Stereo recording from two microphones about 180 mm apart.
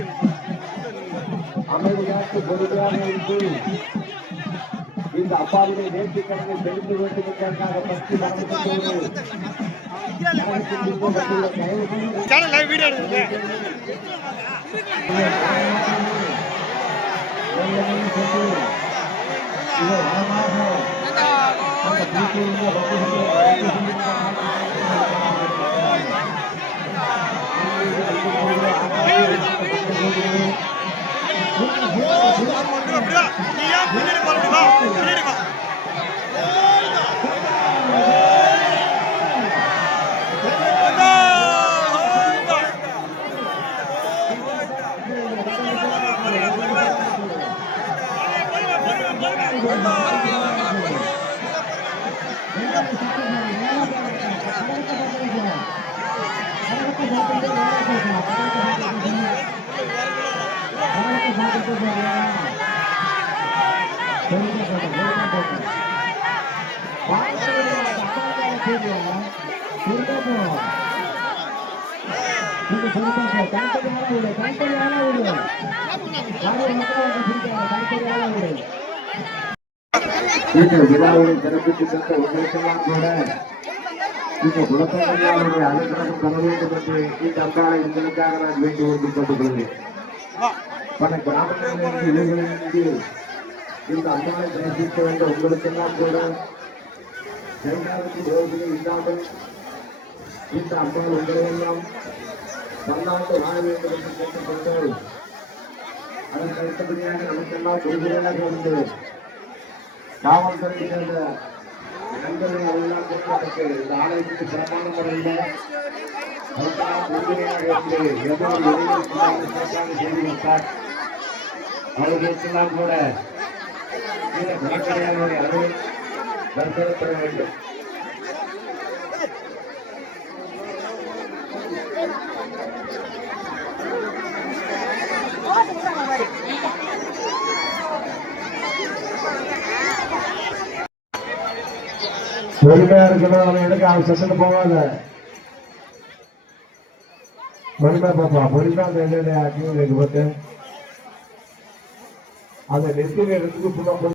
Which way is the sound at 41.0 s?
5° right (ahead or behind).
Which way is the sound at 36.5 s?
35° left (ahead or behind).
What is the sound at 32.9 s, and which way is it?
Chatter, centre (ahead or behind).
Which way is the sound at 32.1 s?
35° left (ahead or behind).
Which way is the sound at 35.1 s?
Centre (ahead or behind).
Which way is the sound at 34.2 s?
5° left (ahead or behind).